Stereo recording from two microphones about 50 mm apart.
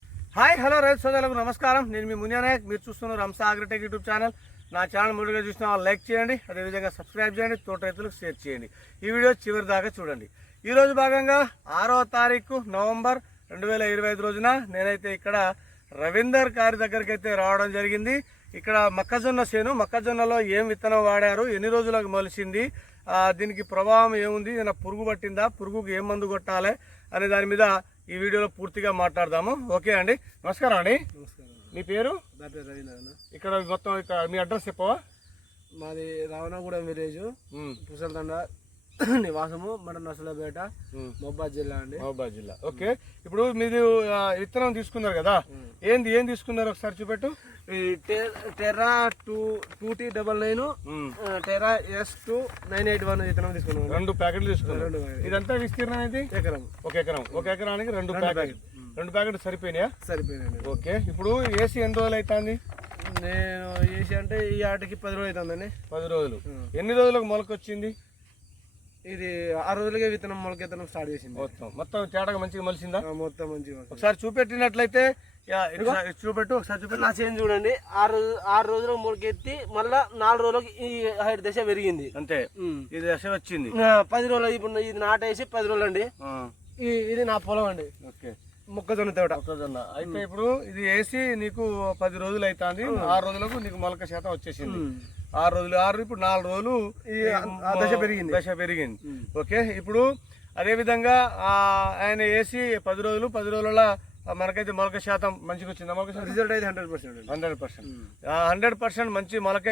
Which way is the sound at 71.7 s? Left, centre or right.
Centre.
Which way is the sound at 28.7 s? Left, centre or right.
Centre.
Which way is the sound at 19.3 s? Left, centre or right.
Centre.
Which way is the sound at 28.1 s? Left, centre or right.
Centre.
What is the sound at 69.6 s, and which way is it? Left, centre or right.
Speech, right.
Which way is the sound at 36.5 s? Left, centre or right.
Right.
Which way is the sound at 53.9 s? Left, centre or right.
Centre.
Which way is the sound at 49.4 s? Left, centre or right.
Right.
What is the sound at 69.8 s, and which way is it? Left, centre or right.
A man's voice, right.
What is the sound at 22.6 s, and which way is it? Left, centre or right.
A man's voice, centre.